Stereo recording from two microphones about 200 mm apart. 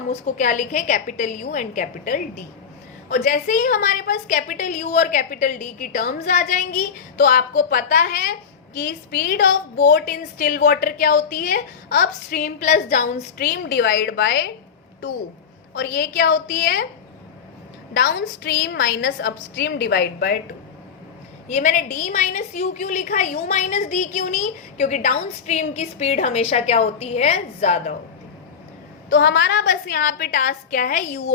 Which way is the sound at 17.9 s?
60° left (ahead or behind).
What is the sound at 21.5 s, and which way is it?
A woman's voice, 40° left (ahead or behind).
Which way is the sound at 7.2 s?
50° left (ahead or behind).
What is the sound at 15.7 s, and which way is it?
A woman's voice, 60° left (ahead or behind).